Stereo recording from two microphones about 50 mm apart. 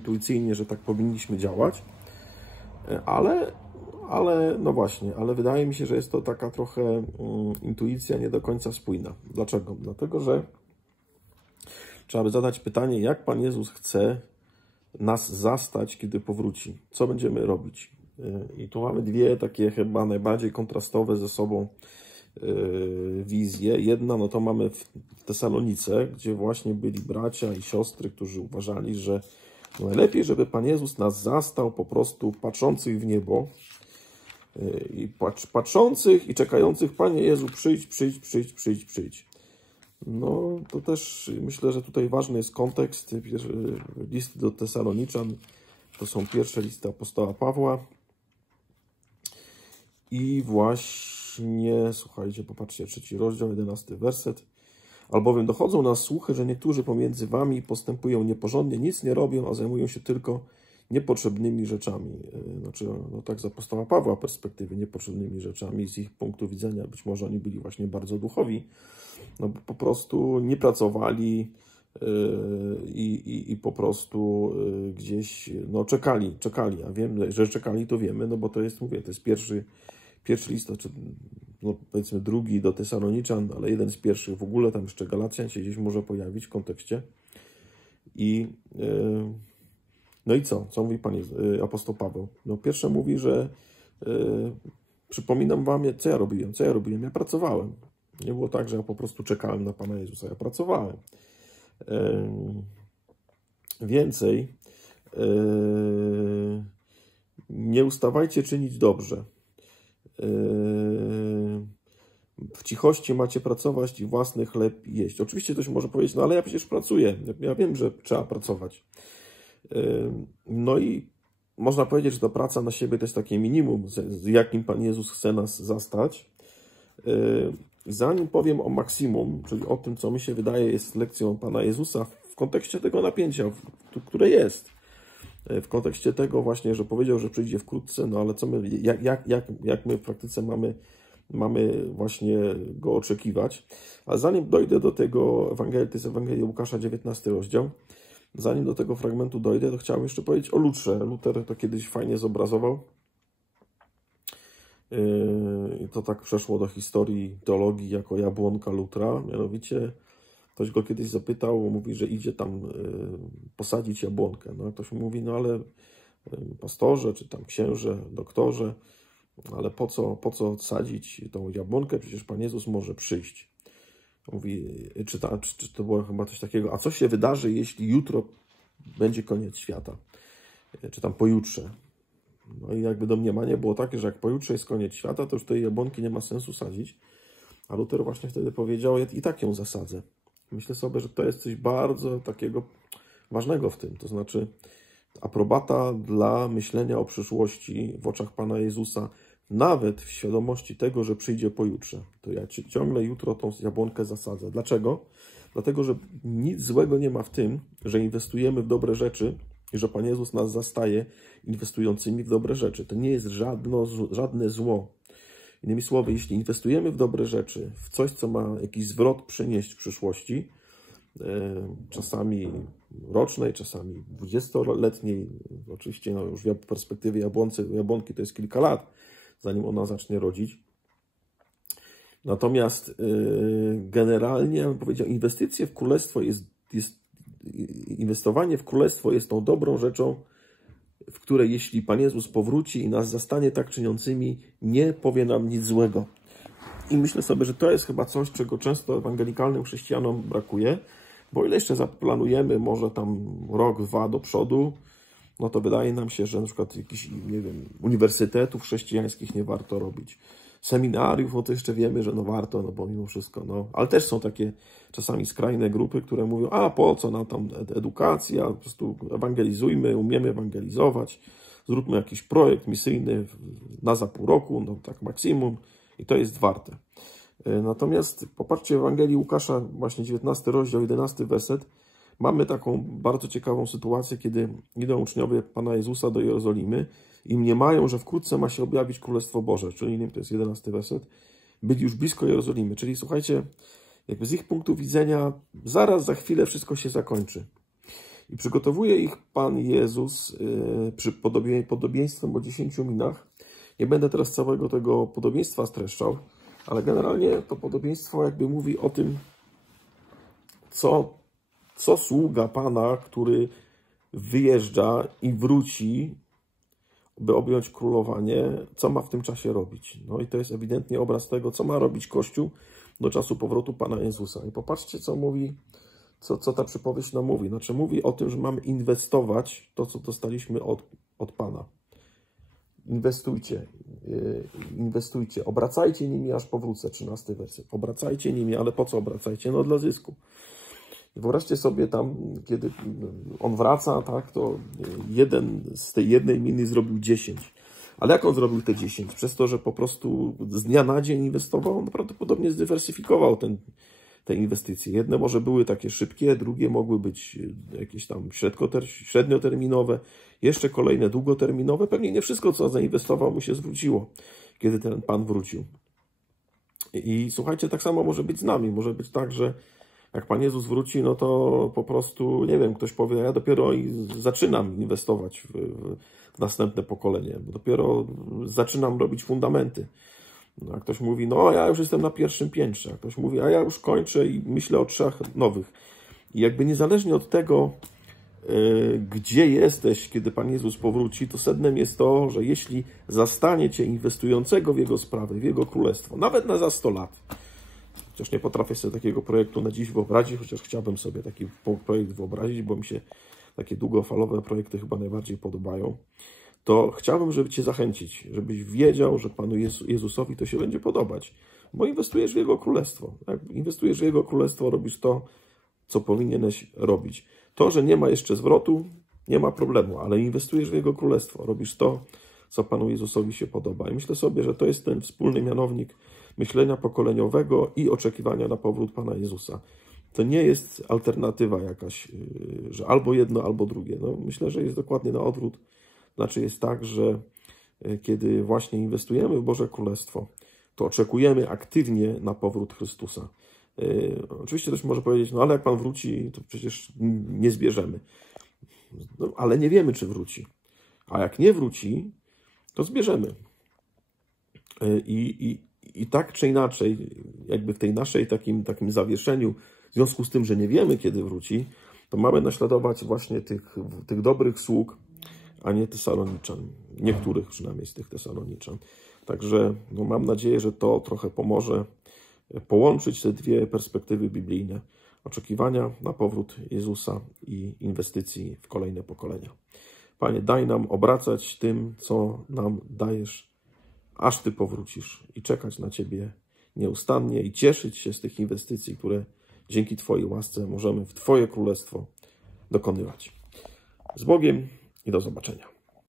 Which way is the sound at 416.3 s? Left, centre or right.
Left.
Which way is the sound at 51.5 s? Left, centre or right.
Left.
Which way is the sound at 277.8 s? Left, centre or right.
Left.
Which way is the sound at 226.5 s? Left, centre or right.
Left.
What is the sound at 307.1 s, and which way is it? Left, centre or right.
Speech, left.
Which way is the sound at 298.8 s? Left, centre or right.
Left.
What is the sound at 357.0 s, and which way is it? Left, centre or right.
Speech, left.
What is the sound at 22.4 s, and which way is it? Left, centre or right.
Speech, left.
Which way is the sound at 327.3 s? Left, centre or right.
Left.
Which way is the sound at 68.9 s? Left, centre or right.
Left.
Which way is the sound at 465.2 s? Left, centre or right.
Centre.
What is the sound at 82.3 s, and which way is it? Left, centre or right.
Speech, left.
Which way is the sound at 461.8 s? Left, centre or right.
Left.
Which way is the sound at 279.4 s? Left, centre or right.
Left.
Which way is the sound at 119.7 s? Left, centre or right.
Left.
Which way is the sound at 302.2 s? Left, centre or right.
Left.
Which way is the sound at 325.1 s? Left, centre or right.
Left.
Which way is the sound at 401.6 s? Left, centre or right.
Left.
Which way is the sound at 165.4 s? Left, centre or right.
Left.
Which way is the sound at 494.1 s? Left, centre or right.
Left.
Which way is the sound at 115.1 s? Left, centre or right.
Left.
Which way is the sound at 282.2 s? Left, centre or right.
Left.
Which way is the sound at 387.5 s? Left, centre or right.
Left.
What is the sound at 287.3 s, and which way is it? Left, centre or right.
Speech, left.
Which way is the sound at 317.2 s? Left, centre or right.
Left.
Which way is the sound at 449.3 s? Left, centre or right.
Left.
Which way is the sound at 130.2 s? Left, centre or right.
Left.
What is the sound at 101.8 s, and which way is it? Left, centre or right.
Speech, left.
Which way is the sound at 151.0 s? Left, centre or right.
Left.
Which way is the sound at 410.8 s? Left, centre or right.
Left.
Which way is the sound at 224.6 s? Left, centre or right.
Left.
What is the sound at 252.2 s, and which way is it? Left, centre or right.
Speech, left.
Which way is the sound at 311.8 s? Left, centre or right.
Left.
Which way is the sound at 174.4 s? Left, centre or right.
Left.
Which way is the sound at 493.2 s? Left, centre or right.
Left.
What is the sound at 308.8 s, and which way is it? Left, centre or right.
Speech, left.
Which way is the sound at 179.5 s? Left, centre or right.
Left.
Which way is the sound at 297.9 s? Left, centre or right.
Left.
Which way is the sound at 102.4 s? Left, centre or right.
Left.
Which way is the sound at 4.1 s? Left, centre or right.
Left.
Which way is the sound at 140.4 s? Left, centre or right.
Left.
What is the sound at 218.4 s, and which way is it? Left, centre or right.
Speech, left.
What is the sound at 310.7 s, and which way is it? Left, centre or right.
Speech, left.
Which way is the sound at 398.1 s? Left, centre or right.
Left.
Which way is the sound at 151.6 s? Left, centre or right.
Left.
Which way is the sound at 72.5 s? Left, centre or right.
Left.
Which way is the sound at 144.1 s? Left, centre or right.
Centre.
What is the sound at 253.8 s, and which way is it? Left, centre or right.
Speech, left.